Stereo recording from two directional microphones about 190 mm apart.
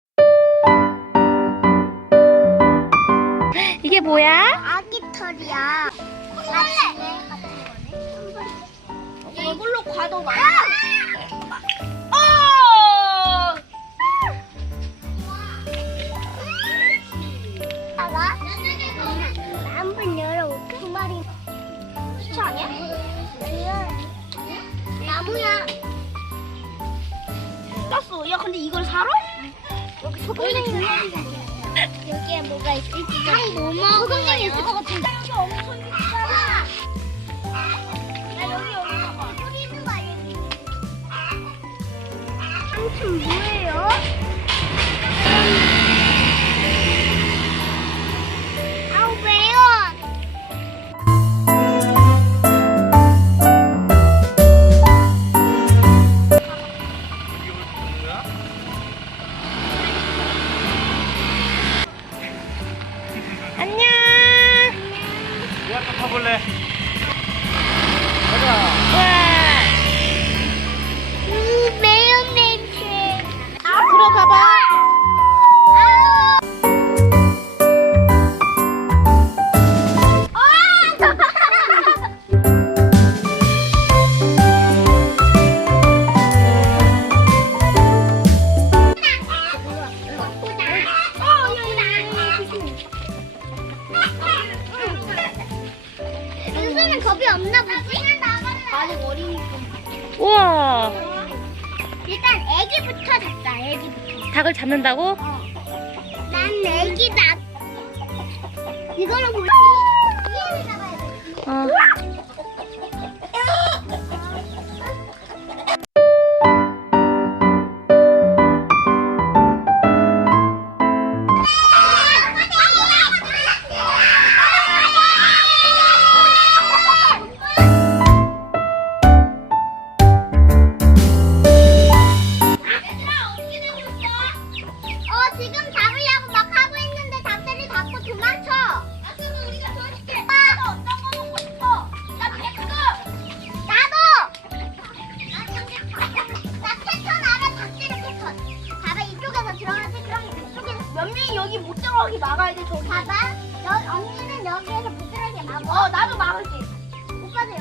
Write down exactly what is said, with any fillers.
이게 뭐야? 아기 털이야. 이걸로 과도 많아. 어! 봐봐. 한번 열어볼게. 두 마리. 시차 아니야? 아니야. 나무야. 땄어. 야, 근데 이걸 사러? 여기 소금쟁이 두 마리가 있어. 여기에 뭐가 있을지 장 뭐 먹어? 소금쟁이 있을 것 같은데. 여기 엄청 비싸. 야, 여기 여기 봐봐. 여기 있는 거 아니야? 삼촌 뭐예요? 아우 매워. 안녕. 내가 또 타볼래? 가자. 와. 음, 매운 냄새. 아, 들어가봐. 겁이 없나 보지? 아직 어리니까. 우와. 일단 애기부터 잡자. 애기부터. 닭을 잡는다고? 어. 난 애기 닭. 이거를 보지. 얘를 잡아야 돼. 어. 여기 못 들어가게 막아야 돼. 저기 봐봐. 여, 언니는 여기에서 못 들어가게 막아. 어, 나도 막을게. 오빠도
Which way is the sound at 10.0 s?
Centre (ahead or behind).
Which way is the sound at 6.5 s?
15° left (ahead or behind).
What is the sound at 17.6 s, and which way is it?
Music, 5° right (ahead or behind).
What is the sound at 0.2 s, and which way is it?
Music, centre (ahead or behind).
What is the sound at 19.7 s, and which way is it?
Music, 35° left (ahead or behind).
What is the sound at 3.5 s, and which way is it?
Music, 10° left (ahead or behind).